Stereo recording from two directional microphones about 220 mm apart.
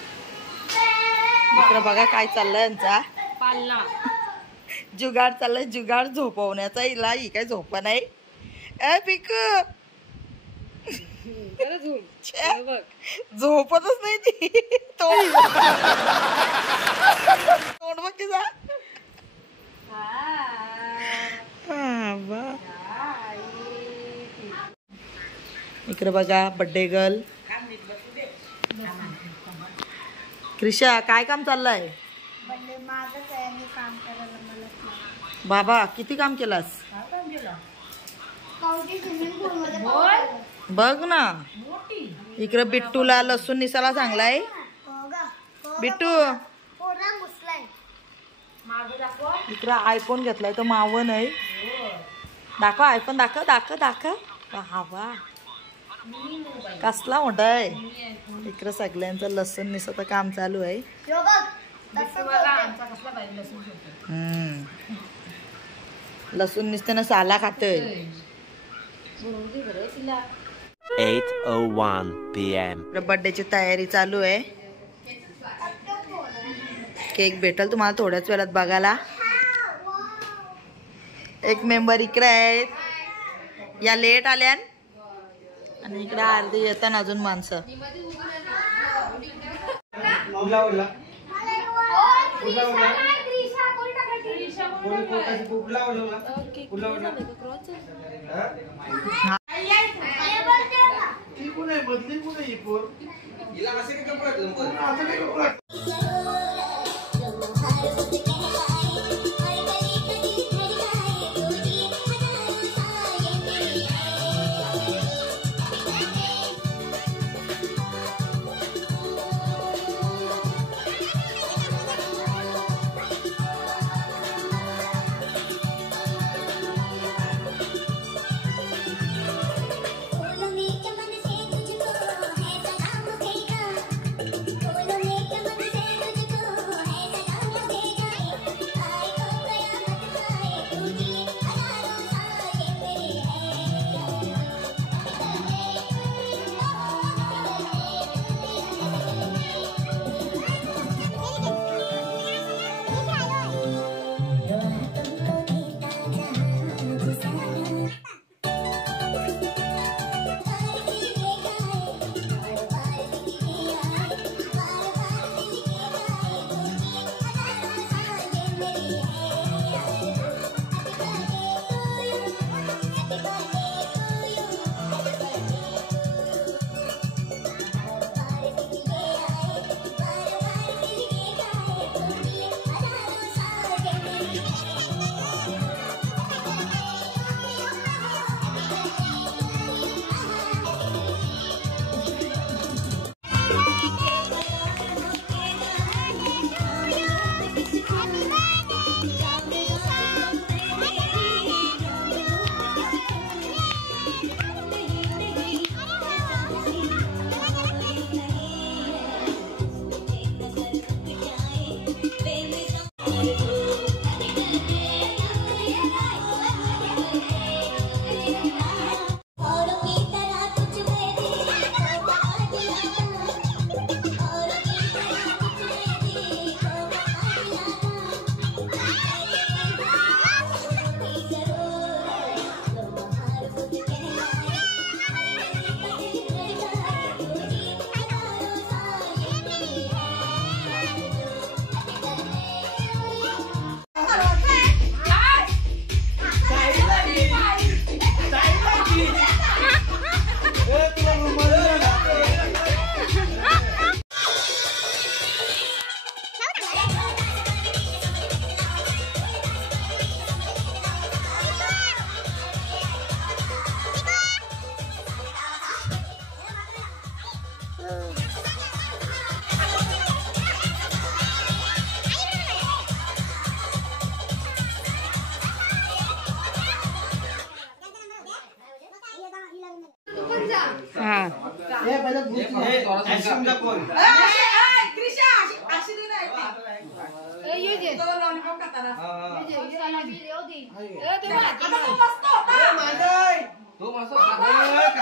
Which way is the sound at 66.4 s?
15° right (ahead or behind).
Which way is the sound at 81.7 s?
15° right (ahead or behind).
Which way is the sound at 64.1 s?
15° right (ahead or behind).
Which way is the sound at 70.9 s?
Centre (ahead or behind).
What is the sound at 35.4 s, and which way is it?
A woman's voice, 5° right (ahead or behind).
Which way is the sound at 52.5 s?
15° right (ahead or behind).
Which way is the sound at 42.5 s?
Centre (ahead or behind).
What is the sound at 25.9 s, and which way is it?
Speech, 10° right (ahead or behind).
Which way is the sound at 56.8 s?
10° right (ahead or behind).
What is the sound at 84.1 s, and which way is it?
Speech, 5° right (ahead or behind).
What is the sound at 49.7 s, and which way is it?
A woman's voice, 10° right (ahead or behind).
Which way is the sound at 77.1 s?
5° right (ahead or behind).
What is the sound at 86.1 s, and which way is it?
A woman's voice, 15° right (ahead or behind).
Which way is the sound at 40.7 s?
Centre (ahead or behind).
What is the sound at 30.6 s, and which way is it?
Speech, centre (ahead or behind).